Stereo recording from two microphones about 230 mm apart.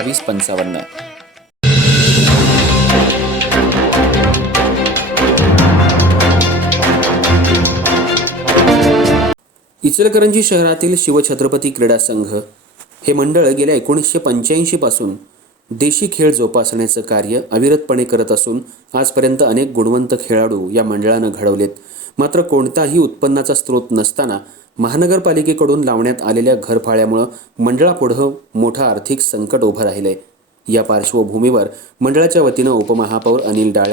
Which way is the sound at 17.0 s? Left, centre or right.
Right.